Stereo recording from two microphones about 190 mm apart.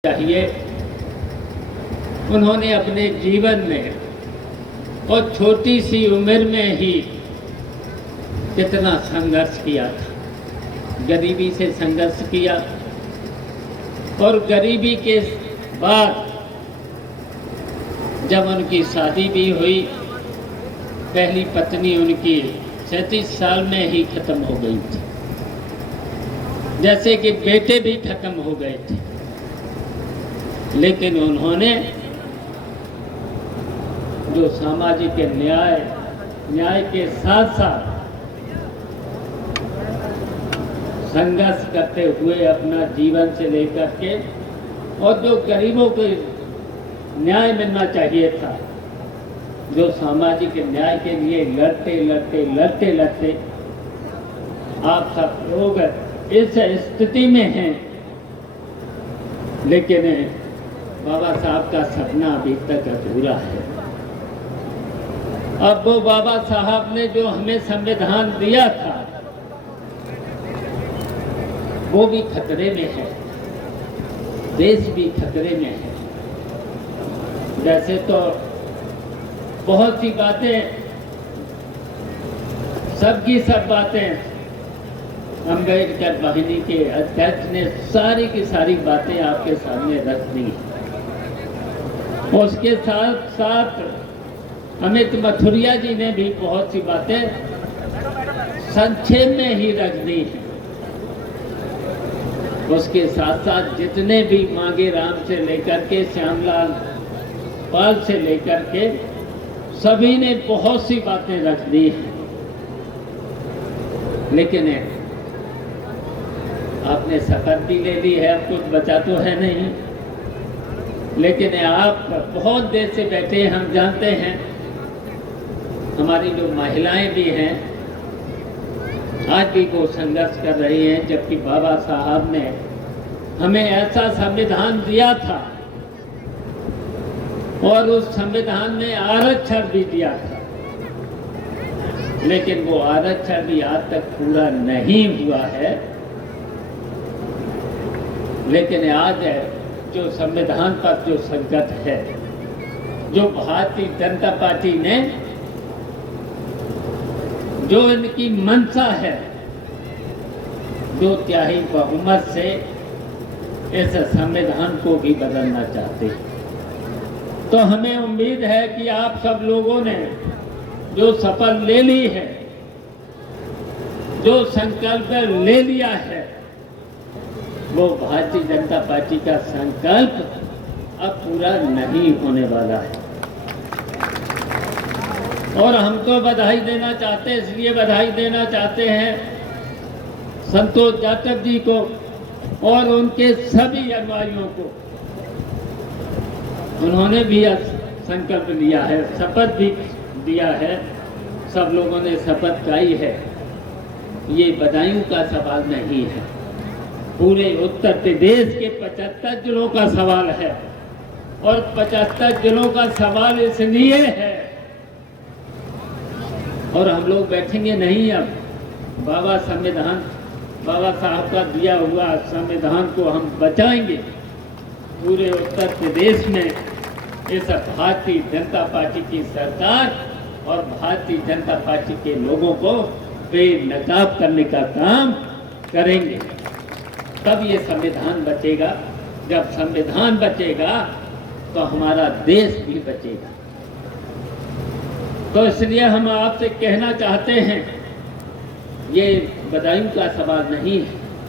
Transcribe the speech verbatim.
चाहिए। उन्होंने अपने जीवन में और छोटी सी उम्र में ही कितना संघर्ष किया था। गरीबी से संघर्ष किया और गरीबी के बाद जब उनकी शादी भी हुई, पहली पत्नी उनकी सैंतीस साल में ही खत्म हो गई थी, जैसे कि बेटे भी खत्म हो गए थे। लेकिन उन्होंने जो सामाजिक न्याय न्याय के साथ साथ संघर्ष करते हुए अपना जीवन से लेकर के, और जो गरीबों को न्याय मिलना चाहिए था, जो सामाजिक न्याय के लिए लड़ते लड़ते लड़ते लड़ते आप सब लोग इस स्थिति में हैं, लेकिन बाबा साहब का सपना अभी तक अधूरा है। अब वो बाबा साहब ने जो हमें संविधान दिया था वो भी खतरे में है, देश भी खतरे में है। वैसे तो बहुत सी बातें, सबकी सब बातें अम्बेडकर वाहिनी के अध्यक्ष ने सारी की सारी बातें आपके सामने रख दी। उसके साथ साथ अमित मथुरिया जी ने भी बहुत सी बातें संक्षेप में ही रख दी हैं। उसके साथ साथ जितने भी मांगे राम से लेकर के श्यामलाल पाल से लेकर के सभी ने बहुत सी बातें रख दी हैं। लेकिन आपने शपथ भी ले ली है, अब कुछ बचा तो है नहीं। लेकिन आप बहुत देर से बैठे, हम जानते हैं, हमारी जो महिलाएं भी हैं आज भी वो संघर्ष कर रही हैं, जबकि बाबा साहब ने हमें ऐसा संविधान दिया था और उस संविधान में आरक्षण भी दिया था, लेकिन वो आरक्षण भी आज तक पूरा नहीं हुआ है। लेकिन आज जो संविधान पर जो संकट है, जो भारतीय जनता पार्टी ने जो इनकी मंशा है, दो तिहाई बहुमत से इस संविधान को भी बदलना चाहते हैं। तो हमें उम्मीद है कि आप सब लोगों ने जो शपथ ले ली है, जो संकल्प ले लिया है, वो भारतीय जनता पार्टी का संकल्प अब पूरा नहीं होने वाला है। और हम तो बधाई देना चाहते हैं, इसलिए बधाई देना चाहते हैं संतोष जाटव जी को और उनके सभी अनुयायियों को। उन्होंने भी संकल्प लिया है, शपथ भी दिया है, सब लोगों ने शपथ खाई है। ये बधाइयों का सवाल नहीं है, पूरे उत्तर प्रदेश के पचहत्तर जिलों का सवाल है। और पचहत्तर जिलों का सवाल इसलिए है, और हम लोग बैठेंगे नहीं अब, बाबा संविधान बाबा साहब का दिया हुआ संविधान को हम बचाएंगे। पूरे उत्तर प्रदेश में इस भारतीय जनता पार्टी की सरकार और भारतीय जनता पार्टी के लोगों को बेनकाब करने का काम करेंगे। तब ये संविधान बचेगा। जब संविधान बचेगा तो हमारा देश भी बचेगा। तो इसलिए हम आपसे कहना चाहते हैं, ये बधाइयों का सवाल नहीं है,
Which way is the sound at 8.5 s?
35° left (ahead or behind).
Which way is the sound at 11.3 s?
35° left (ahead or behind).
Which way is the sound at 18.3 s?
40° left (ahead or behind).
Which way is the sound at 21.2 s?
40° left (ahead or behind).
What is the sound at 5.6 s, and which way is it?
Speech, 35° left (ahead or behind).